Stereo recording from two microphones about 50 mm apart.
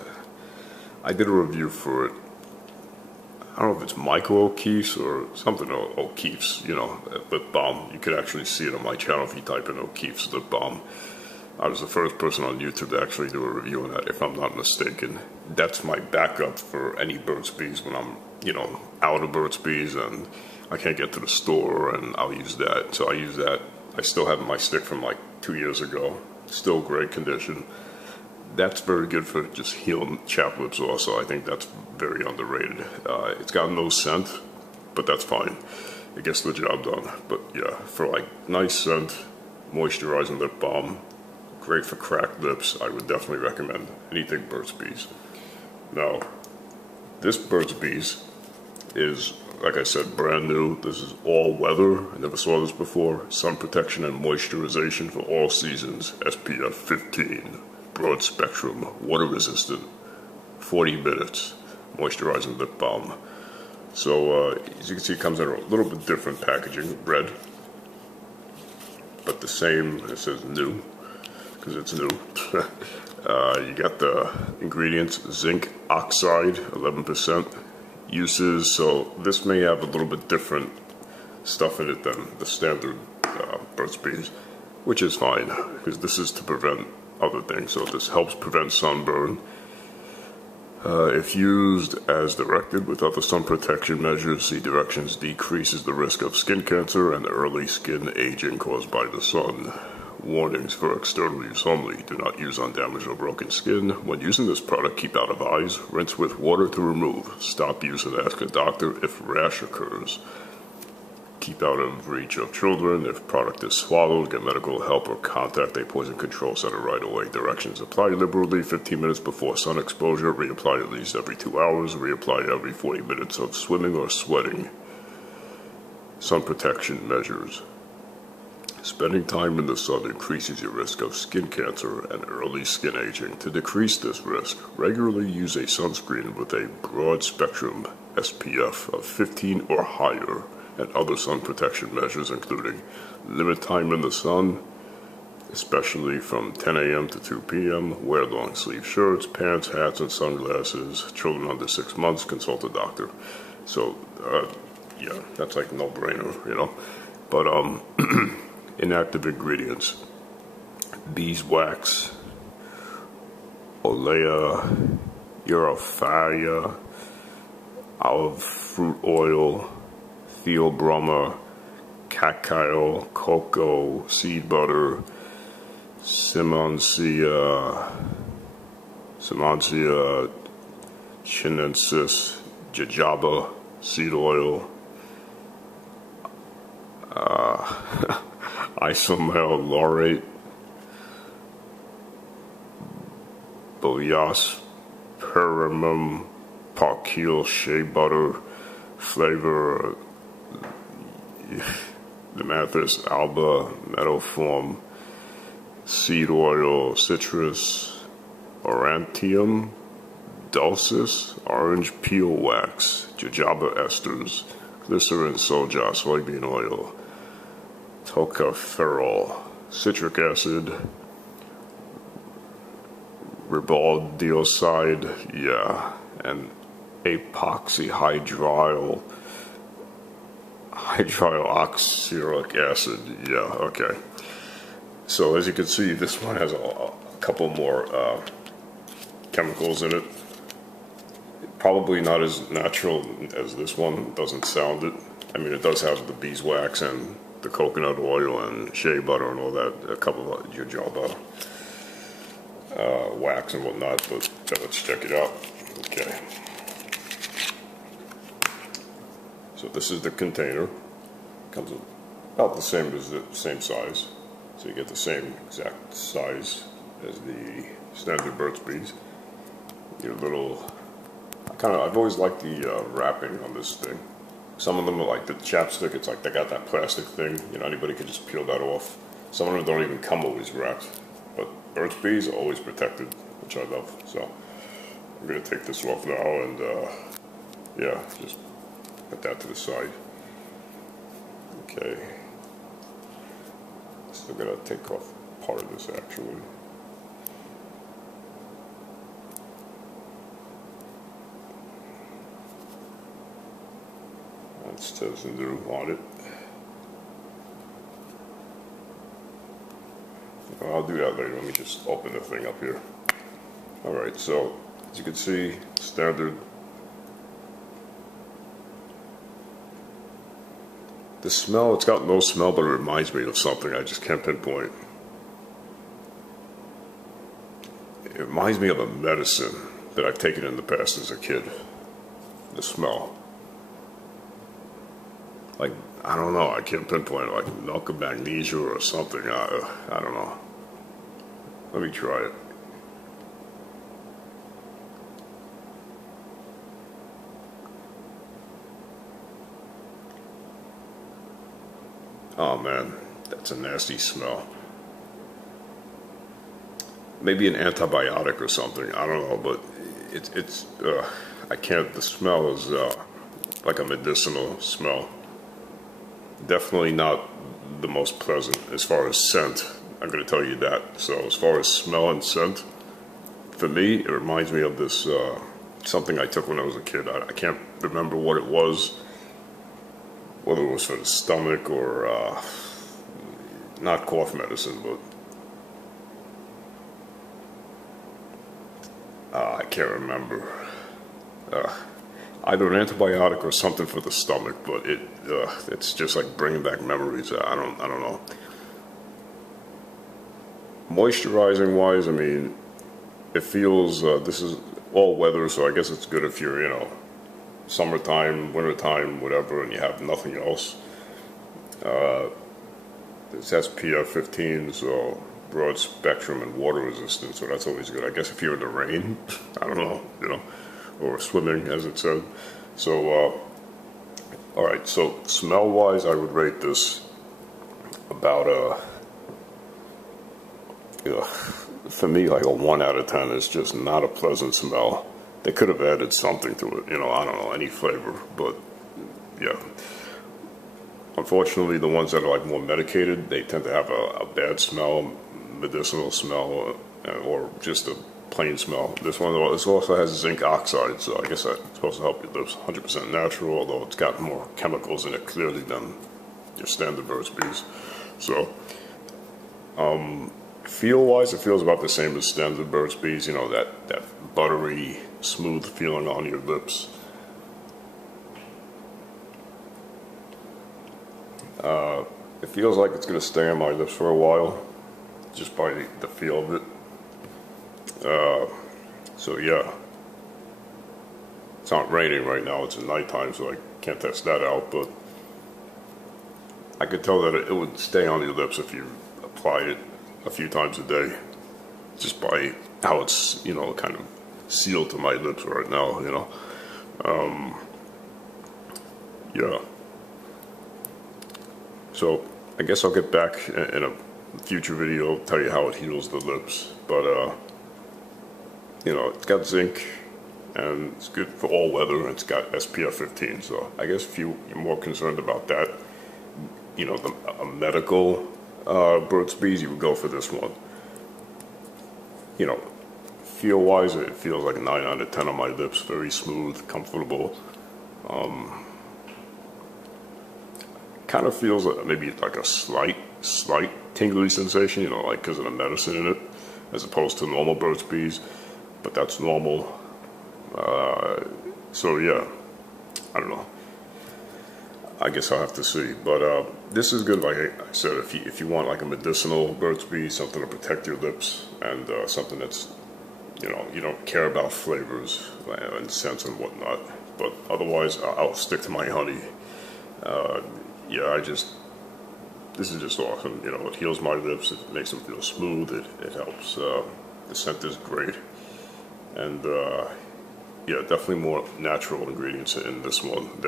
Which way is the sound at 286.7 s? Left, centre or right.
Centre.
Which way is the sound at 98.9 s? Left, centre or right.
Left.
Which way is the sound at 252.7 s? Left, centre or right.
Centre.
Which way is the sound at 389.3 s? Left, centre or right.
Centre.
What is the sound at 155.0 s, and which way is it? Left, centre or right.
Speech, centre.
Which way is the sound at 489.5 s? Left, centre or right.
Centre.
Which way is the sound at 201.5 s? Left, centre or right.
Left.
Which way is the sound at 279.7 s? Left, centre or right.
Centre.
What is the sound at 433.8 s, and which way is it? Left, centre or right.
Speech, right.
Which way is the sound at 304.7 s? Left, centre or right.
Centre.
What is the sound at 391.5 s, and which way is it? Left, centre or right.
Speech, centre.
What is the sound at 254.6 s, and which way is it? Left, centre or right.
Speech, centre.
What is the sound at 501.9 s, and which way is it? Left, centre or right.
Speech, centre.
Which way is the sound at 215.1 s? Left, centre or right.
Left.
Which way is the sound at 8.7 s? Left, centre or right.
Centre.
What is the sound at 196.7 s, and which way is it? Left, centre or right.
Speech, left.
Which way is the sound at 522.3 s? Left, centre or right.
Centre.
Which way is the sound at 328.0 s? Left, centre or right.
Centre.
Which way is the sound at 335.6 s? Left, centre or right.
Left.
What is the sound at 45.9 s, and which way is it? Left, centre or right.
Speech, centre.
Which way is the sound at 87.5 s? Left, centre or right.
Left.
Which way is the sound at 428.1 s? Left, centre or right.
Right.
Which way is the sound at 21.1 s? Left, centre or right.
Left.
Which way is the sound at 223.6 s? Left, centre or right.
Left.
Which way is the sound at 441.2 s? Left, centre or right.
Centre.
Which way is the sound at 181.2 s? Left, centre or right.
Left.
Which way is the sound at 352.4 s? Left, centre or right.
Centre.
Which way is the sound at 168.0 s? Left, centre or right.
Left.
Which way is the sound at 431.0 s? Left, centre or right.
Right.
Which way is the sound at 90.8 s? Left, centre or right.
Left.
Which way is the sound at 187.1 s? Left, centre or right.
Left.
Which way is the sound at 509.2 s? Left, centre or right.
Centre.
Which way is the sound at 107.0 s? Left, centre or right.
Centre.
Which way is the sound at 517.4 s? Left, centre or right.
Centre.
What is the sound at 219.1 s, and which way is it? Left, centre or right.
Speech, centre.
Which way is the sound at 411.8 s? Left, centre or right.
Centre.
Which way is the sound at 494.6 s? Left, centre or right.
Right.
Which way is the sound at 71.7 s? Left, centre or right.
Centre.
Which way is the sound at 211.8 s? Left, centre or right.
Left.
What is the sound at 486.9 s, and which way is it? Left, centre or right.
Speech, centre.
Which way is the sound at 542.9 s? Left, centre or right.
Centre.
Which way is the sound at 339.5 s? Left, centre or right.
Left.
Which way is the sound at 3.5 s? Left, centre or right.
Centre.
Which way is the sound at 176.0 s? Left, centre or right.
Left.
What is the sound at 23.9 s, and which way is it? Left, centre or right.
Speech, centre.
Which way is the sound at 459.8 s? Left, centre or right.
Centre.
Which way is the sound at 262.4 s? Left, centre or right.
Centre.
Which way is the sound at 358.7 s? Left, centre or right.
Centre.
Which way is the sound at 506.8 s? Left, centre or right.
Right.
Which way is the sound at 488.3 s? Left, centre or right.
Centre.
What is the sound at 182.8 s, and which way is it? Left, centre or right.
Speech, left.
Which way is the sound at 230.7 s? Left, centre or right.
Left.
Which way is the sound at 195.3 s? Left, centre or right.
Centre.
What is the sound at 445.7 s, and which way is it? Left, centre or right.
Speech, centre.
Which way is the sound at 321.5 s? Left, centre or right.
Centre.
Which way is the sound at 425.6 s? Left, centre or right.
Centre.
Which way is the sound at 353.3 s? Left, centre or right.
Centre.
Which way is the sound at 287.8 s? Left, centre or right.
Centre.